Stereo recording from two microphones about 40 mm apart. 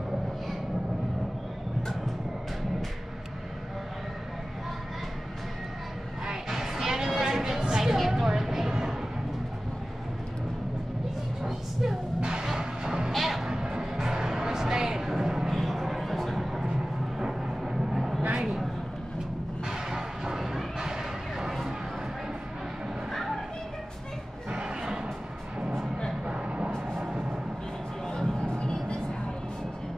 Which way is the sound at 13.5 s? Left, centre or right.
Centre.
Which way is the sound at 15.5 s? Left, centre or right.
Centre.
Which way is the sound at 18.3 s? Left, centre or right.
Centre.